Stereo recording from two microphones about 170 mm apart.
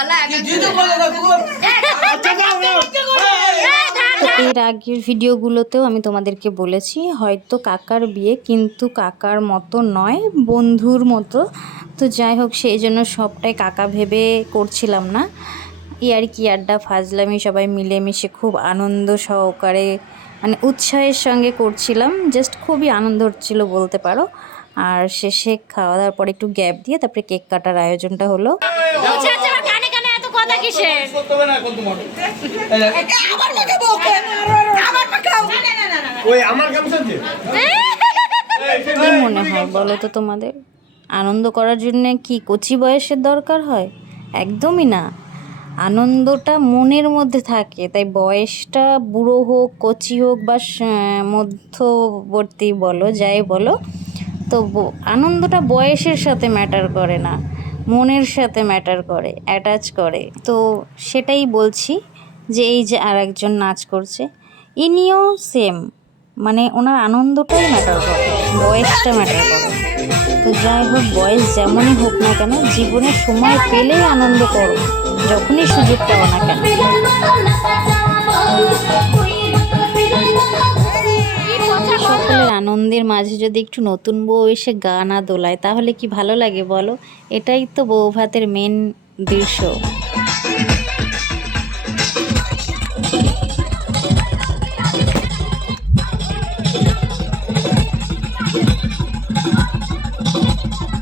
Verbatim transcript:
এর আগের ভিডিওগুলোতেও আমি তোমাদেরকে বলেছি হয়তো কাকার বিয়ে কিন্তু কাকার মতো নয়, বন্ধুর মতো। তো যাই হোক, সেই জন্য সবটাই কাকা ভেবে করছিলাম না। ইয়ার কি আড্ডা ফাজলামি সবাই মিলেমিশে খুব আনন্দ সহকারে মানে উৎসাহের সঙ্গে করছিলাম, জাস্ট খুবই আনন্দ হচ্ছিল বলতে পারো। আর শেষে খাওয়া দাওয়ার পরে একটু গ্যাপ দিয়ে তারপরে কেক কাটার আয়োজনটা হলো। কি মনে হয় বলো তো তোমাদের, আনন্দ করার জন্য কি কচি বয়সের দরকার হয়? একদমই না। আনন্দটা মনের মধ্যে থাকে, তাই বয়সটা বুড়ো হোক কচি হোক বা মধ্যবর্তী বলো যাই বলো, তো আনন্দটা বয়সের সাথে ম্যাটার করে না, মনের সাথে ম্যাটার করে, অ্যাটাচ করে। তো সেটাই বলছি যে এই যে আর একজন নাচ করছে, ইনিও সেম, মানে ওনার আনন্দটাই ম্যাটার করে, বয়সটা ম্যাটার করে। তো যাই হোক, বয়স যেমনই হোক না কেন, জীবনে সময় পেলেই আনন্দ করো, যখনই সুযোগ পাও না কেন। সকলের আনন্দের মাঝে যদি একটু নতুন বউ এসে গান না দোলায় তাহলে কি ভালো লাগে বলো? এটাই তো বউ ভাতের মেন দৃশ্য।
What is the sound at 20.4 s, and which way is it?
Speech, 65° right (ahead or behind).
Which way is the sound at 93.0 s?
45° right (ahead or behind).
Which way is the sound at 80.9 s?
25° left (ahead or behind).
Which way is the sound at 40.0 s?
50° right (ahead or behind).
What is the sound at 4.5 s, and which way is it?
Speech, 65° right (ahead or behind).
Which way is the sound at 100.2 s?
25° right (ahead or behind).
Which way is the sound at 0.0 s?
70° right (ahead or behind).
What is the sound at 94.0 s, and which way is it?
Music, 75° right (ahead or behind).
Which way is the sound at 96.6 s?
40° right (ahead or behind).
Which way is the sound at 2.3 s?
50° right (ahead or behind).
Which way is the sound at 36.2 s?
90° right.